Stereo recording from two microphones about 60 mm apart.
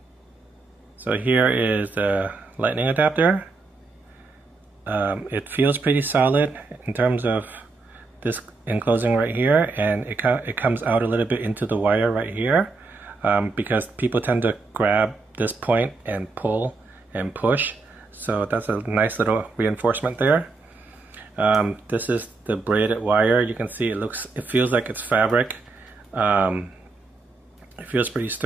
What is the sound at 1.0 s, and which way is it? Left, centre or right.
Speech, right.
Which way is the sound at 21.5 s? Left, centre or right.
Centre.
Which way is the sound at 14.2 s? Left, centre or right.
Right.